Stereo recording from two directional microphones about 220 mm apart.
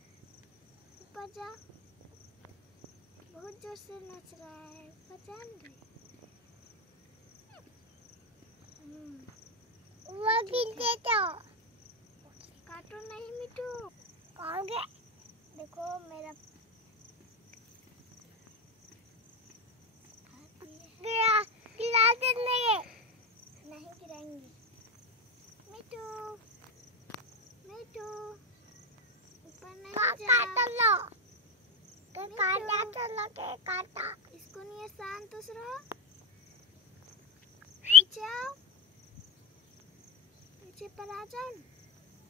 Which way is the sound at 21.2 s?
30° right (ahead or behind).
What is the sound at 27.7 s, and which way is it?
Insect, centre (ahead or behind).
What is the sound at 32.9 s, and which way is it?
Duck, 25° right (ahead or behind).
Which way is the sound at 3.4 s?
5° right (ahead or behind).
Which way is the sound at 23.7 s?
Centre (ahead or behind).